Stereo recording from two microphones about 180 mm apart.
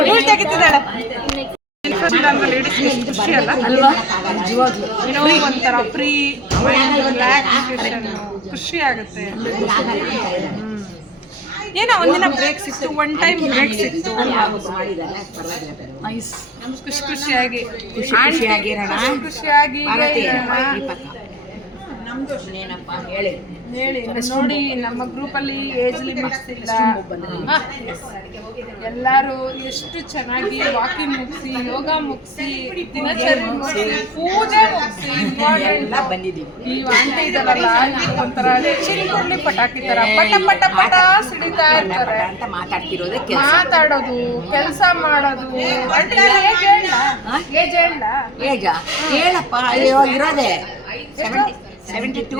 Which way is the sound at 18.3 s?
5° right (ahead or behind).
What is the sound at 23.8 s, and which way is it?
A woman's voice, 35° left (ahead or behind).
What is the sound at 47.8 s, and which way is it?
A woman's voice, 20° left (ahead or behind).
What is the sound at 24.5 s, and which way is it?
A woman's voice, 25° left (ahead or behind).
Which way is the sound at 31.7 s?
30° left (ahead or behind).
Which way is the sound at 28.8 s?
25° left (ahead or behind).